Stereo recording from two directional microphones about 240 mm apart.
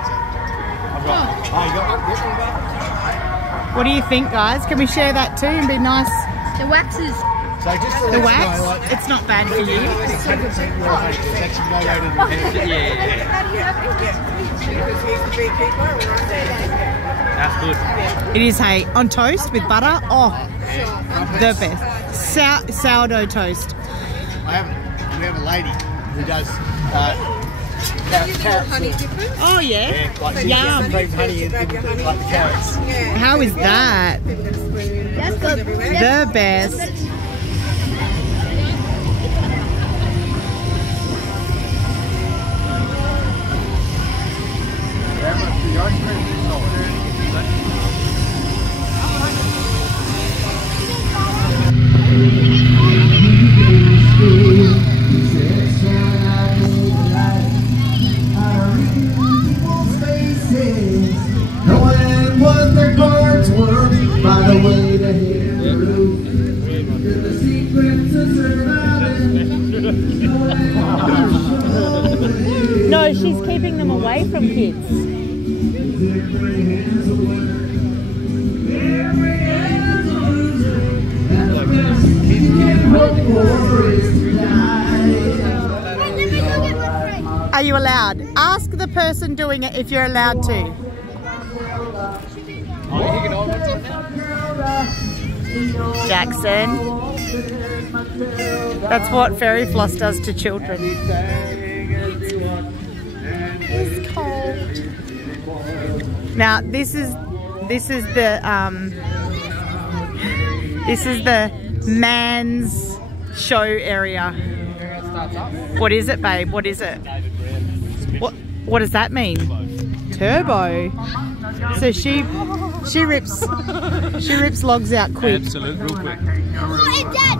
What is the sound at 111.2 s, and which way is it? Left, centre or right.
Speech, centre.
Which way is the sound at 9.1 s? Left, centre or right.
Right.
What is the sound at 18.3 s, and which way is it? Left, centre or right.
Speech, right.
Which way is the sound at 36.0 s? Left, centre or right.
Right.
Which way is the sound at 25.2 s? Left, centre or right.
Left.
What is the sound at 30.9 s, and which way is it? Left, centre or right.
Speech, left.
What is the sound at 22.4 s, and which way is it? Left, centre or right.
Speech, right.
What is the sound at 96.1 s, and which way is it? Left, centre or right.
A woman's voice, centre.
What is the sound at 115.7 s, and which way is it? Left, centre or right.
Speech, centre.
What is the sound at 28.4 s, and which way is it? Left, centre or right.
Speech, left.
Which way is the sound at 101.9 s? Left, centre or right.
Right.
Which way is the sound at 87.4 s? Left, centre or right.
Centre.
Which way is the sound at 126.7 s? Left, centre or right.
Left.